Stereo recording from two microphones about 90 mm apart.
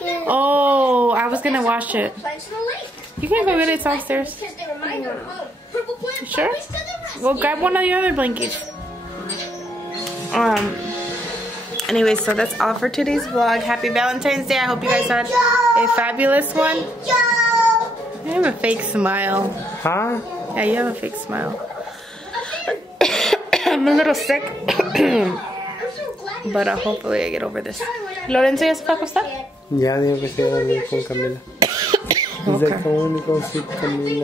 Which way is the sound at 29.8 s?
40° left (ahead or behind).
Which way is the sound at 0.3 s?
20° right (ahead or behind).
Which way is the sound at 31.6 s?
45° right (ahead or behind).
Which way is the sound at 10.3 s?
Centre (ahead or behind).